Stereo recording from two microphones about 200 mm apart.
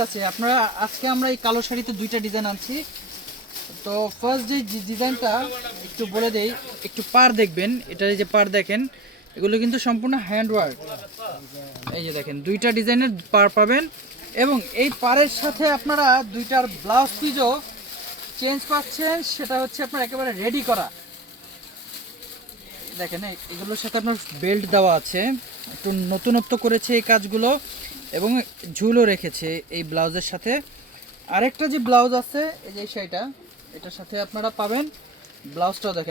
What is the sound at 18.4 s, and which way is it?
Speech, 20° right (ahead or behind).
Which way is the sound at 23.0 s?
15° right (ahead or behind).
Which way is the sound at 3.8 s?
15° right (ahead or behind).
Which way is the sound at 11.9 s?
30° right (ahead or behind).